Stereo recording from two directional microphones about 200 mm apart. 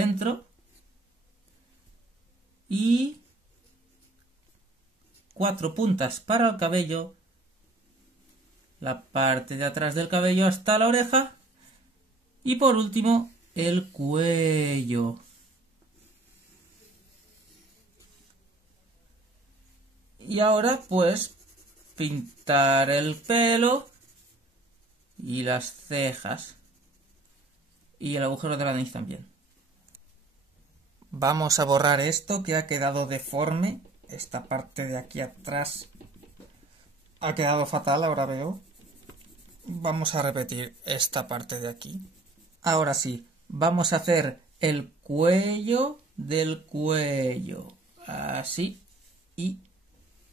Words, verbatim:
centro y cuatro puntas para el cabello, la parte de atrás del cabello hasta la oreja y por último el cuello. Y ahora pues pintar el pelo y las cejas y el agujero de la nariz también. Vamos a borrar esto que ha quedado deforme. Esta parte de aquí atrás ha quedado fatal, ahora veo. Vamos a repetir esta parte de aquí. Ahora sí, vamos a hacer el cuello del cuello. Así y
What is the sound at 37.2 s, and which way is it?
Speech, 25° right (ahead or behind).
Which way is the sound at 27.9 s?
30° right (ahead or behind).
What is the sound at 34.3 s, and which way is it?
Speech, 30° right (ahead or behind).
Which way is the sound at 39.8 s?
25° right (ahead or behind).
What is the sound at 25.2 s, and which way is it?
Mantra, 25° right (ahead or behind).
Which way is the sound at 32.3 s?
20° right (ahead or behind).